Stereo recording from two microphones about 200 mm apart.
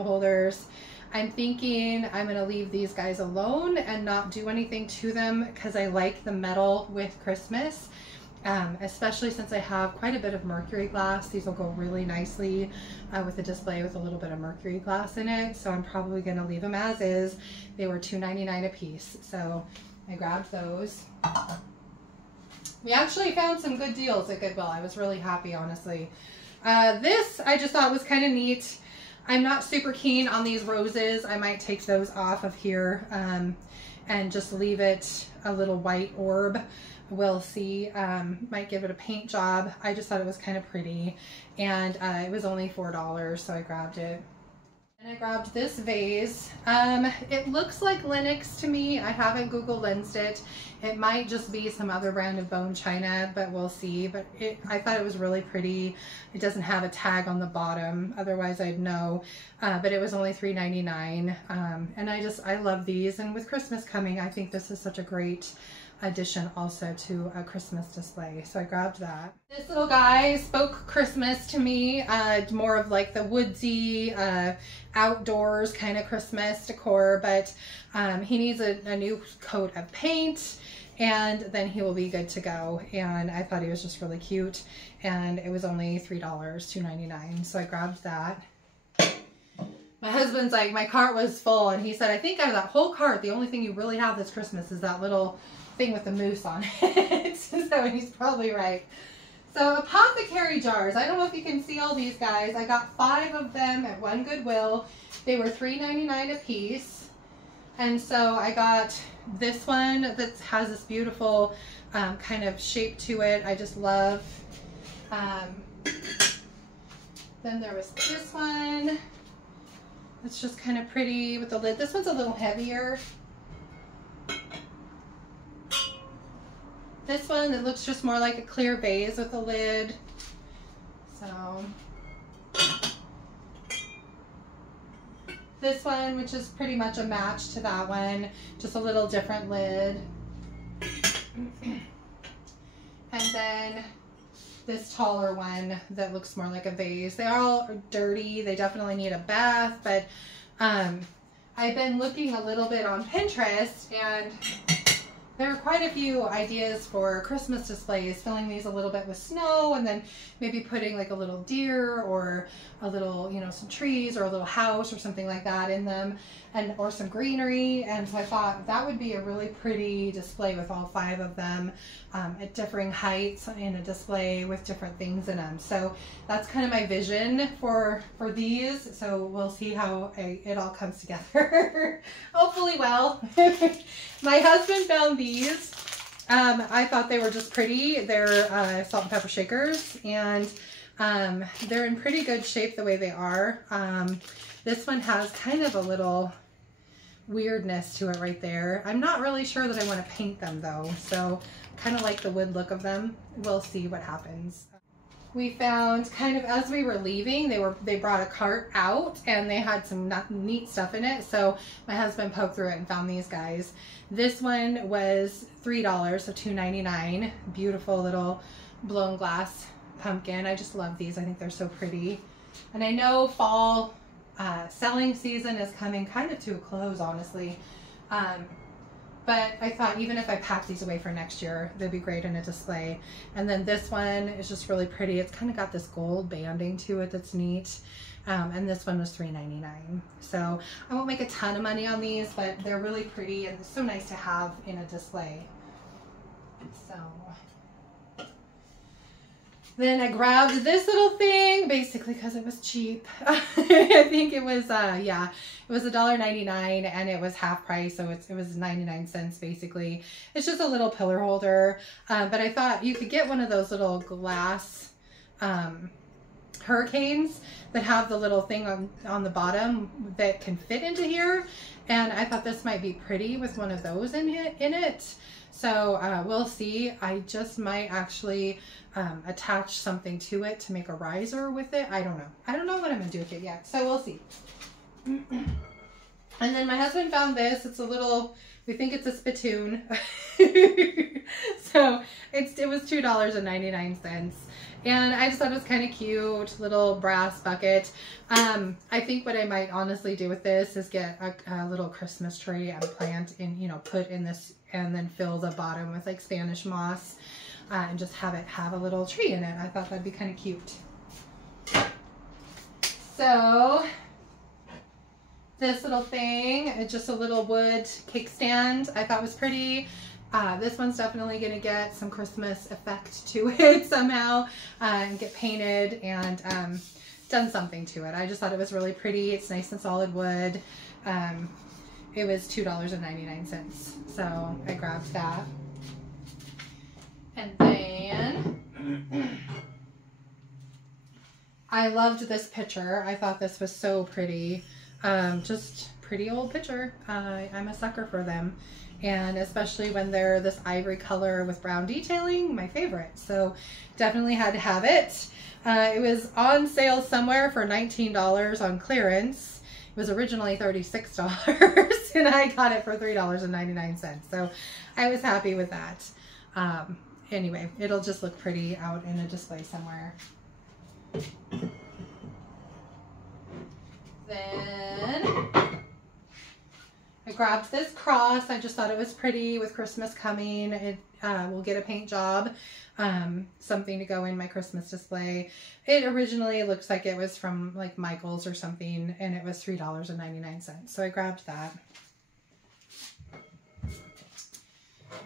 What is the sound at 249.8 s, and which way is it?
A woman's voice, 5° left (ahead or behind).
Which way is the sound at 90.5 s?
10° left (ahead or behind).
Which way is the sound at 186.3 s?
10° left (ahead or behind).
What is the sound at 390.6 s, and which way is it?
Speech, 5° left (ahead or behind).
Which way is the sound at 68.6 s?
10° left (ahead or behind).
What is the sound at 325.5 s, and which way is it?
Speech, 10° left (ahead or behind).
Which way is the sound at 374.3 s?
5° right (ahead or behind).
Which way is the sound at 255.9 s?
5° left (ahead or behind).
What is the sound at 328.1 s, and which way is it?
Speech, 10° left (ahead or behind).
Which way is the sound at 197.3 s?
10° left (ahead or behind).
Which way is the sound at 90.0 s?
25° left (ahead or behind).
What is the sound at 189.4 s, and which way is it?
Speech, 10° left (ahead or behind).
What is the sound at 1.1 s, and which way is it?
Speech, 5° left (ahead or behind).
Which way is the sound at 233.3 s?
10° left (ahead or behind).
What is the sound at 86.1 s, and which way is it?
A woman's voice, 5° left (ahead or behind).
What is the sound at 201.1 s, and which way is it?
A woman's voice, 5° left (ahead or behind).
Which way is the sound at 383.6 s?
10° left (ahead or behind).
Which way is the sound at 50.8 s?
10° left (ahead or behind).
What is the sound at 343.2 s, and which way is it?
Speech, 5° left (ahead or behind).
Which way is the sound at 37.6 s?
5° left (ahead or behind).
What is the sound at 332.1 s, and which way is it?
Speech, 5° left (ahead or behind).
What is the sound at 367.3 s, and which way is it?
A woman's voice, centre (ahead or behind).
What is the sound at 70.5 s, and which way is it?
A woman's voice, centre (ahead or behind).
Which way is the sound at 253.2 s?
5° left (ahead or behind).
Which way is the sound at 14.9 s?
Centre (ahead or behind).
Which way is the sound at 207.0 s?
5° left (ahead or behind).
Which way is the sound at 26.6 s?
5° left (ahead or behind).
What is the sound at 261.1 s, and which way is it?
Speech, 5° left (ahead or behind).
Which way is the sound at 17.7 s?
Centre (ahead or behind).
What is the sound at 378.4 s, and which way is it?
Speech, 5° left (ahead or behind).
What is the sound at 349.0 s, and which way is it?
A woman's voice, 5° left (ahead or behind).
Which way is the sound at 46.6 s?
5° left (ahead or behind).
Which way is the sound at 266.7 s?
5° left (ahead or behind).